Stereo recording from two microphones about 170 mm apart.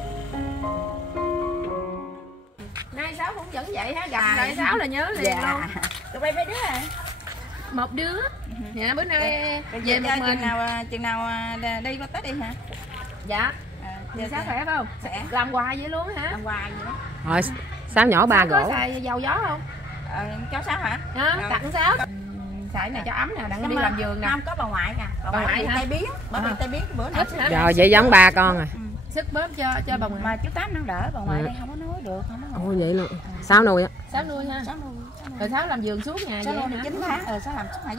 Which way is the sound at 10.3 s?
5° left (ahead or behind).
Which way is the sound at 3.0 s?
Centre (ahead or behind).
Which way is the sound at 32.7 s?
20° left (ahead or behind).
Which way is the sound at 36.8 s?
5° left (ahead or behind).